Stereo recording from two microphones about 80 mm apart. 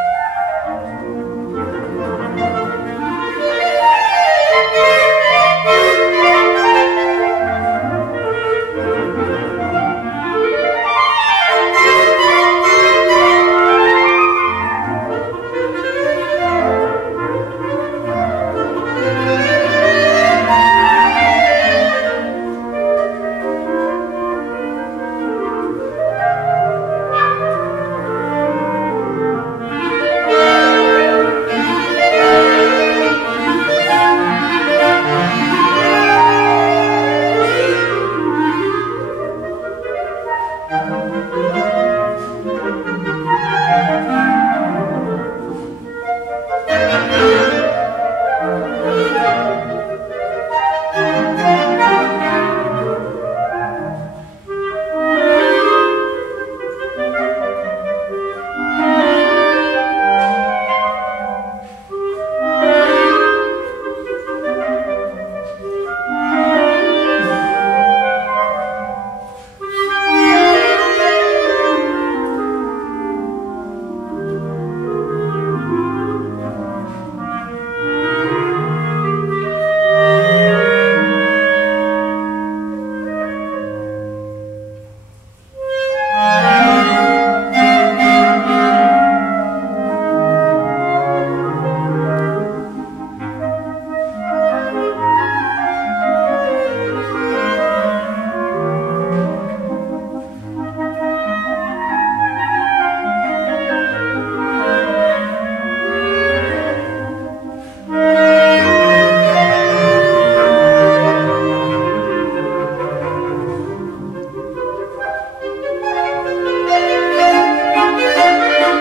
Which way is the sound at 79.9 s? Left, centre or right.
Centre.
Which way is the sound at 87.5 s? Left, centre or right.
Centre.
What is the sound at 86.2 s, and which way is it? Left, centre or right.
Clarinet, centre.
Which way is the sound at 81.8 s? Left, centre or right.
Centre.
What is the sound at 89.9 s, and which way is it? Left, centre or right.
Music, right.